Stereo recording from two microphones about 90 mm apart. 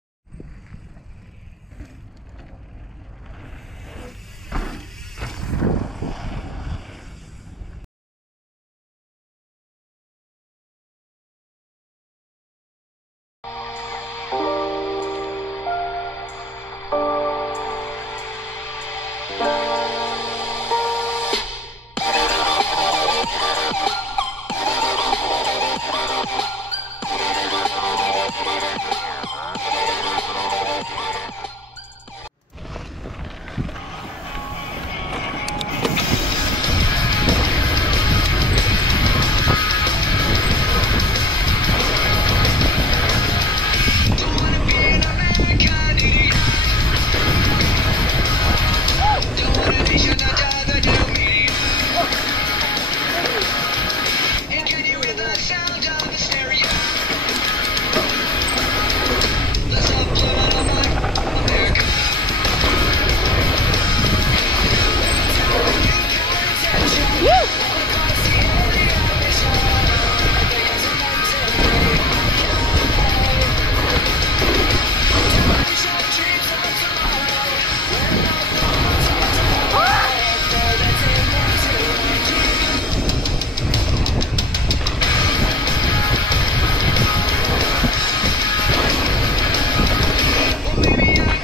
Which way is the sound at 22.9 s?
30° left (ahead or behind).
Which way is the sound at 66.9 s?
55° left (ahead or behind).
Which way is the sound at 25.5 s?
30° left (ahead or behind).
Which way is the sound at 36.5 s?
55° left (ahead or behind).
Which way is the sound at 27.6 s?
30° left (ahead or behind).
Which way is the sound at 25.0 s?
30° left (ahead or behind).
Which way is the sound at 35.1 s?
Centre (ahead or behind).